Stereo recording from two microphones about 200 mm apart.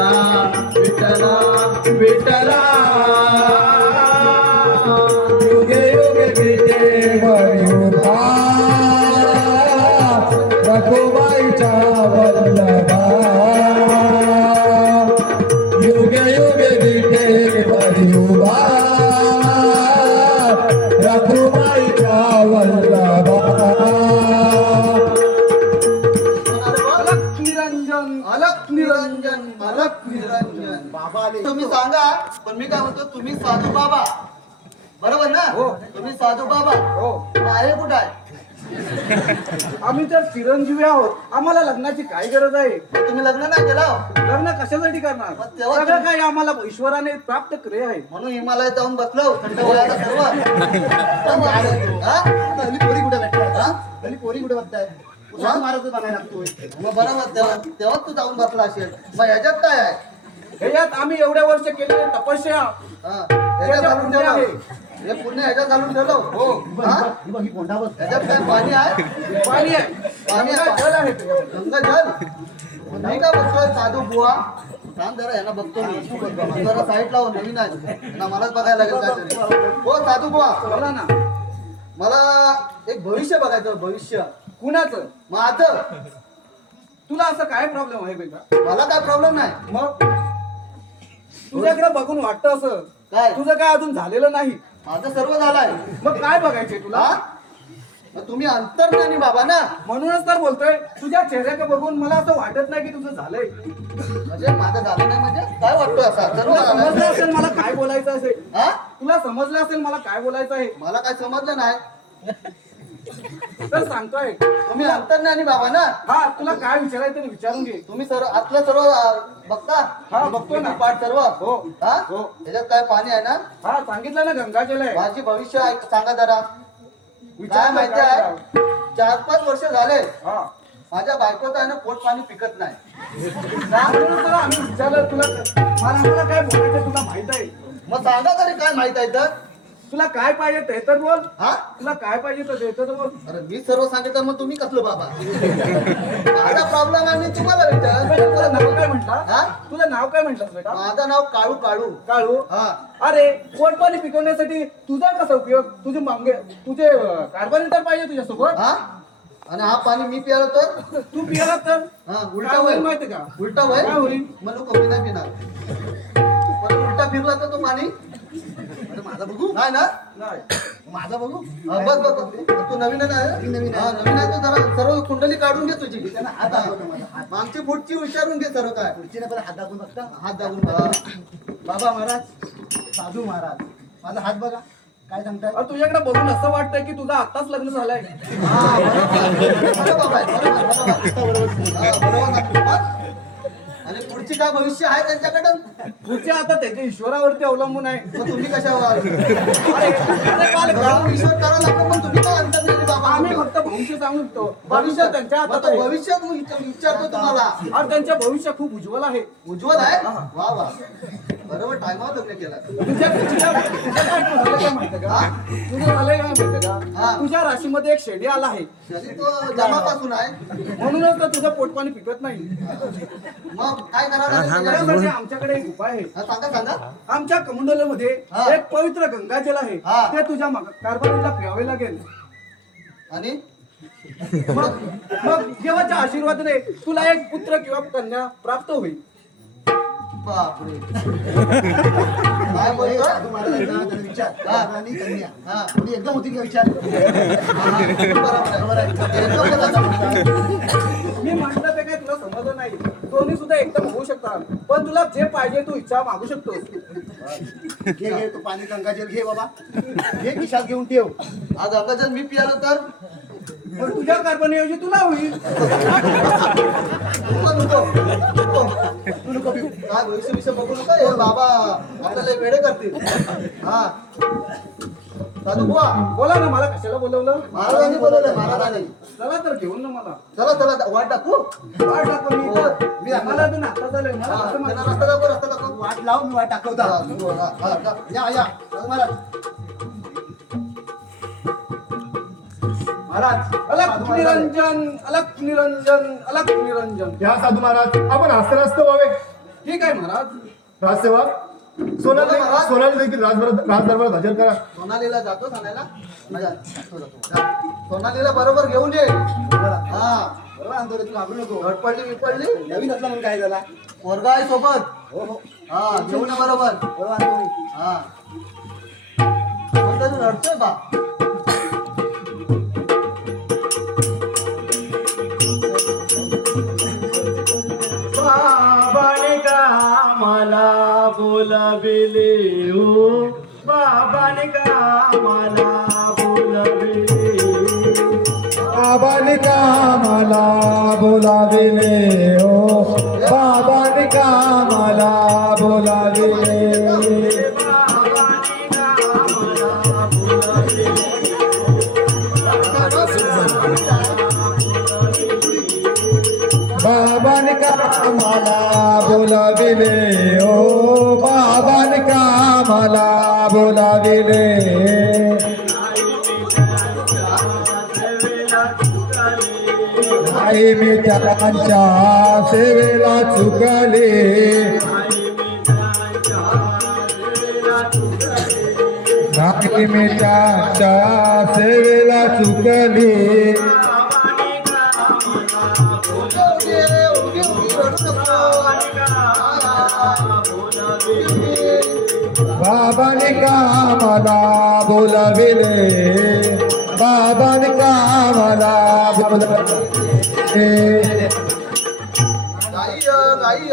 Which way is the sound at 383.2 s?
50° right (ahead or behind).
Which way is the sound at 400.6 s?
30° right (ahead or behind).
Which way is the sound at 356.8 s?
25° right (ahead or behind).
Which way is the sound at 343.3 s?
25° right (ahead or behind).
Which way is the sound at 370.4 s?
25° right (ahead or behind).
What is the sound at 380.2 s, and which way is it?
Music, 35° right (ahead or behind).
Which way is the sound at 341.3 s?
20° right (ahead or behind).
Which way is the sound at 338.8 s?
25° right (ahead or behind).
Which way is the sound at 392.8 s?
20° right (ahead or behind).